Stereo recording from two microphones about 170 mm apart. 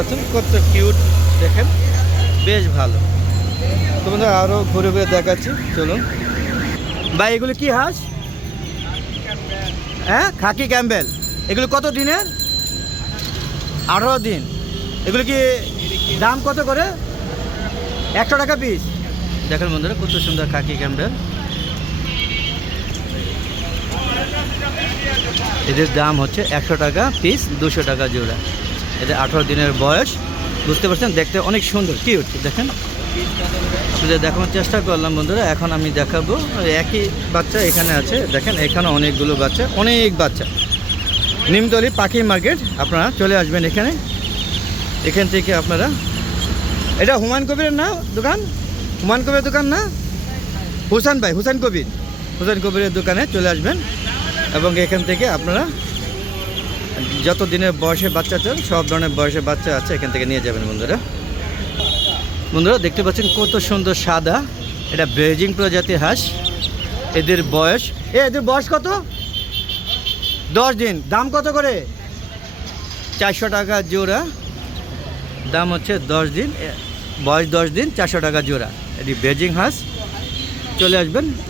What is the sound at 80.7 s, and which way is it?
Speech, 10° left (ahead or behind).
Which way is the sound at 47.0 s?
20° left (ahead or behind).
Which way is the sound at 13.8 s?
5° left (ahead or behind).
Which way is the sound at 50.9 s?
20° left (ahead or behind).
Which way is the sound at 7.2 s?
5° left (ahead or behind).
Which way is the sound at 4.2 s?
5° right (ahead or behind).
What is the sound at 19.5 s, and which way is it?
Speech, centre (ahead or behind).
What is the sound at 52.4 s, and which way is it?
Speech, centre (ahead or behind).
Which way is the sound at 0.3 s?
Centre (ahead or behind).